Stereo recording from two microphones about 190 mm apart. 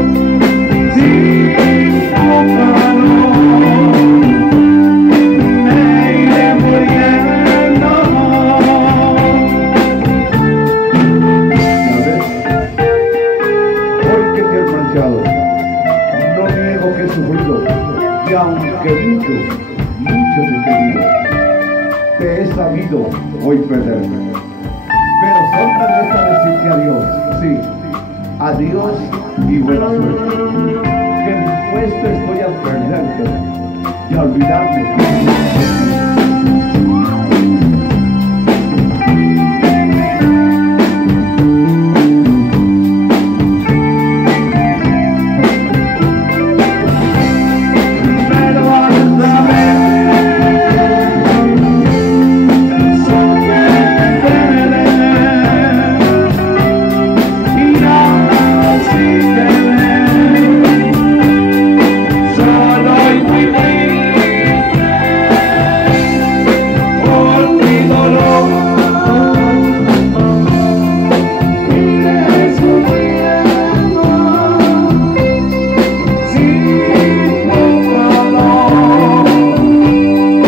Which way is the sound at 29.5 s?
45° left (ahead or behind).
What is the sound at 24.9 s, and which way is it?
Music, 45° left (ahead or behind).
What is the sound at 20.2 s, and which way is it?
Music, 45° left (ahead or behind).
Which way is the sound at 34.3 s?
45° left (ahead or behind).